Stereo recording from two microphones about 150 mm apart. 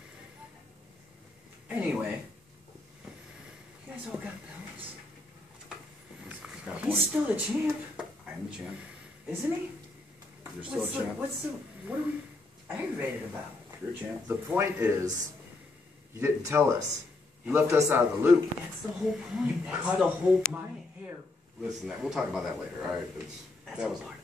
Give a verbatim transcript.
Anyway, you guys all got belts. He's, he's still a champ. I'm the champ. Isn't he? You're still what's a champ. The, what's the? What are we aggravated about? You're a champ. The point is, you didn't tell us. You left us out of the loop. That's the whole point. You That's cut the whole my hair. Listen, we'll talk about that later. All right. It's, that was.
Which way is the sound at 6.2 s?
5° right (ahead or behind).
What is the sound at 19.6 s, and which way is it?
Speech, 5° right (ahead or behind).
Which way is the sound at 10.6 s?
10° right (ahead or behind).